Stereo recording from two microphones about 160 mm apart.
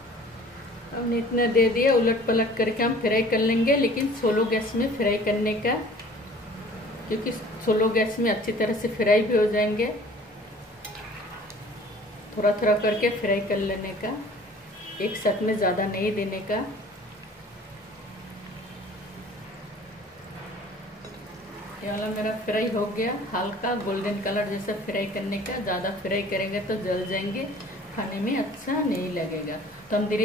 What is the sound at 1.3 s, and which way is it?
A woman's voice, 65° left (ahead or behind).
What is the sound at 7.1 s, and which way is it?
A woman's voice, 60° left (ahead or behind).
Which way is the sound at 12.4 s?
60° left (ahead or behind).